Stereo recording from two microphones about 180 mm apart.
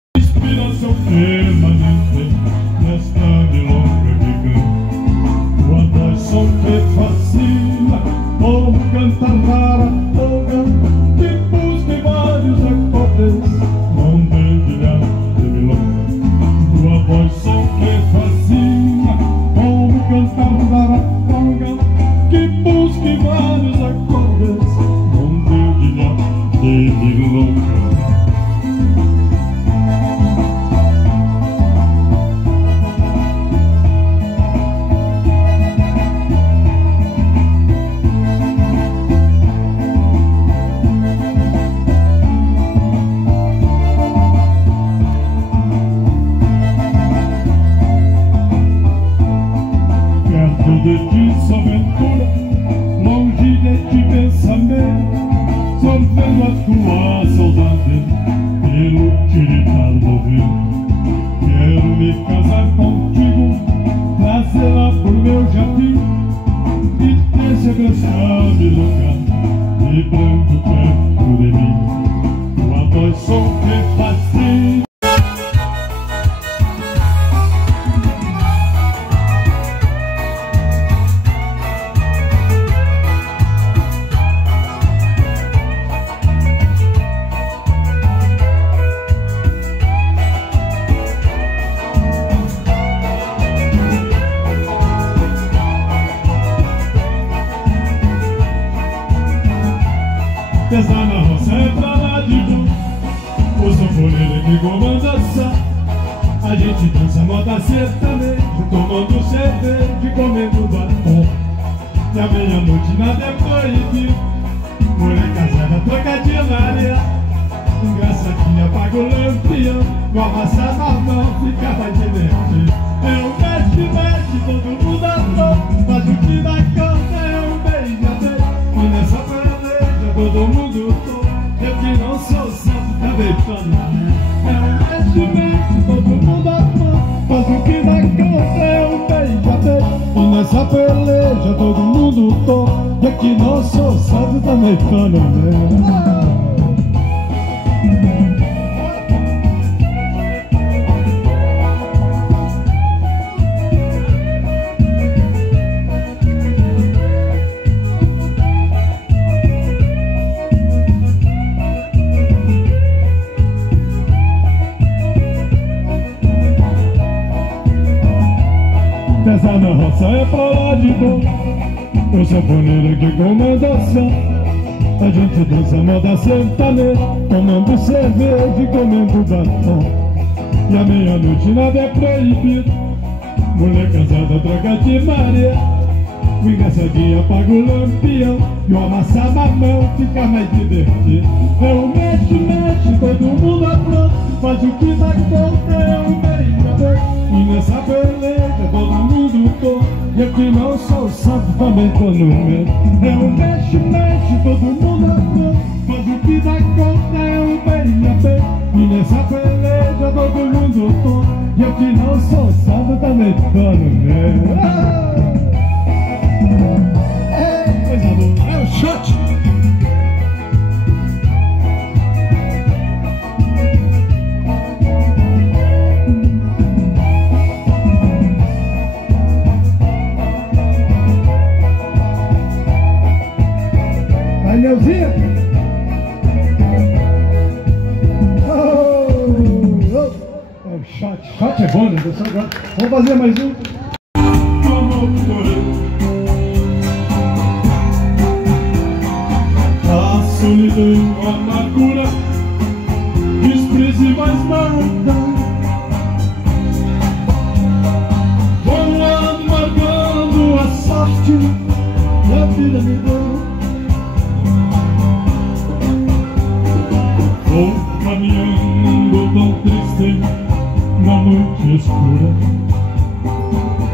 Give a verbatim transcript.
Inspiração permanente nesta milonga gigante. O andar som que fascina, como cantar raratonga, que busca em vários acordes, num dedilhado de milonga. Tua voz som que fascina, como cantar raratonga, que busca em vários acordes, num dedilhado de milonga. De ti sou aventura, longe de ti pensamento, sorvendo a tua saudade pelo tiritar do vento. Quero me casar contigo, trazê-la por meu jardim e te segrestar milonga de branco perto de mim. Tua voz som que fascina. Pesar na roça é pra lá de bom, o sanfoneiro que comanda só. A gente dança moda sertaneja, tomando cerveja e comendo batom. E à meia-noite nada é proibido, mulher casada troca de laria. Engraçadinha paga o lampião, com a maçã na mão fica mais divertido. Eu mexe, mexe, todo mundo adora, mas o que dá conta é um beija-beija. E nessa peleja todo mundo tô, eu que não sou santo também tô na. É um mexe, mexe, todo mundo adora, mas o que dá conta é um beija-beija. E nessa peleja todo mundo tô, eu que não sou santo também tô na. Pesar na roça é pra lá de bom, o sanfoneiro que comanda só. A gente dança moda sertaneja, tomando cerveja e comendo batom. E à meia-noite nada é proibido, mulher casada troca de maria. O engraçadinho apaga o lampião e o amassar na mão fica mais divertido. É o mexe, mexe, todo mundo apronta, faz o que dá conta, é um beija-beija. E nessa peleja todo mundo tô, e eu que não sou santo também tô no meio. É um mexe, mexe, todo mundo apronta, faz o que dá conta, é um beija-beija. E nessa peleja todo mundo tô, e eu que não sou santo também tô no meio. Ah! É, coisa boa, é o shot! Neuzinha! Oh, oh. É o shot, shot é bom, né? Vamos fazer mais um. A solidão, a amargura, desprezo e mais maldade vão amargando a sorte que a vida me deu. Vou caminhando tão triste na noite escura,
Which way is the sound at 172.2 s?
60° left (ahead or behind).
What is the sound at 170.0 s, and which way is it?
Music, 30° left (ahead or behind).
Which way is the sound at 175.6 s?
45° left (ahead or behind).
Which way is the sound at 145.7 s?
55° left (ahead or behind).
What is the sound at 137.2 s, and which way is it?
Music, 45° left (ahead or behind).